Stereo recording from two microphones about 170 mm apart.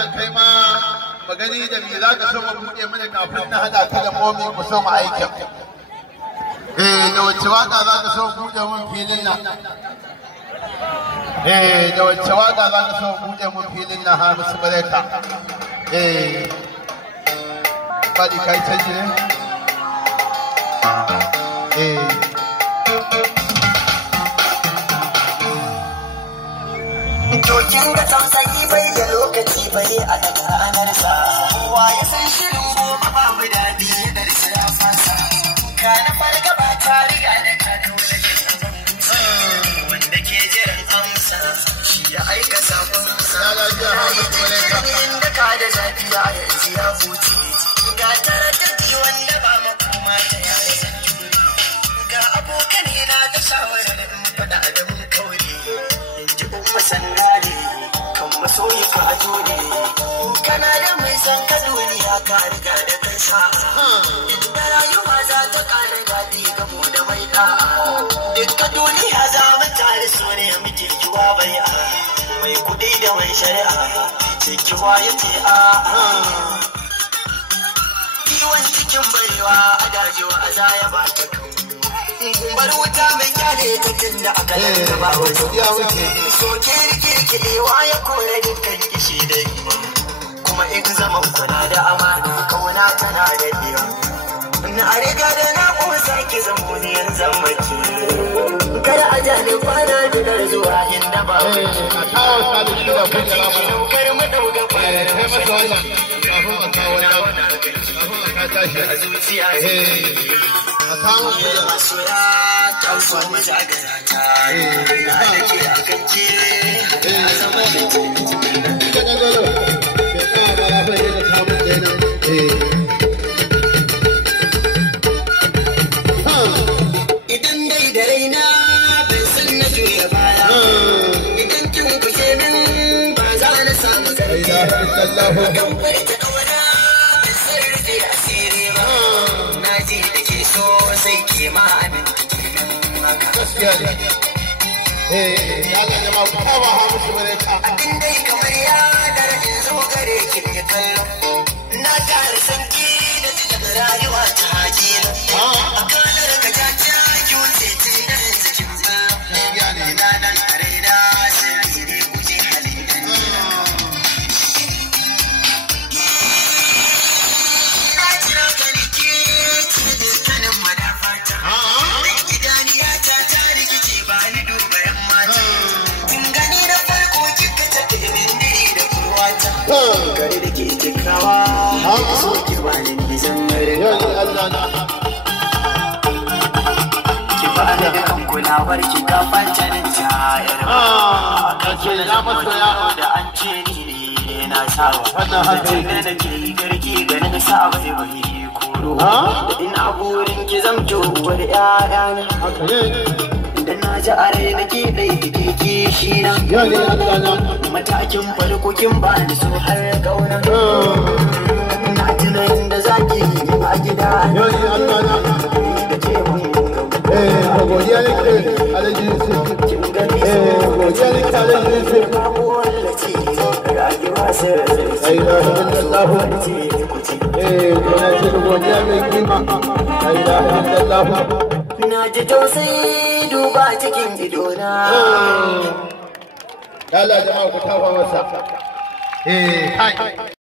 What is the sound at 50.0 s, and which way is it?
Music, 55° right (ahead or behind).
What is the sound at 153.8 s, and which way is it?
Music, 50° right (ahead or behind).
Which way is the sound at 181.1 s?
30° left (ahead or behind).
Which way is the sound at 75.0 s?
30° right (ahead or behind).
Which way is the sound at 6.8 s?
15° right (ahead or behind).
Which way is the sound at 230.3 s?
25° right (ahead or behind).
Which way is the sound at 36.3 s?
80° right.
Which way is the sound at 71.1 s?
40° right (ahead or behind).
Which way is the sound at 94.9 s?
40° right (ahead or behind).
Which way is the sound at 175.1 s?
50° left (ahead or behind).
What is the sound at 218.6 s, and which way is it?
Music, 5° left (ahead or behind).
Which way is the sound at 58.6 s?
30° right (ahead or behind).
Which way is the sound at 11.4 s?
25° right (ahead or behind).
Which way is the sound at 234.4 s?
10° right (ahead or behind).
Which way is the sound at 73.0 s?
40° right (ahead or behind).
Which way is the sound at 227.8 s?
25° right (ahead or behind).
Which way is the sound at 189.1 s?
10° right (ahead or behind).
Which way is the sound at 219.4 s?
25° right (ahead or behind).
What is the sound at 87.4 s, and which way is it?
Music, 15° right (ahead or behind).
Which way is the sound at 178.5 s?
50° left (ahead or behind).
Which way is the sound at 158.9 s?
75° right (ahead or behind).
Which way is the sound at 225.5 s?
25° right (ahead or behind).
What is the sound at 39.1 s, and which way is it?
Music, 60° right (ahead or behind).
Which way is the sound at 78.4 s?
25° right (ahead or behind).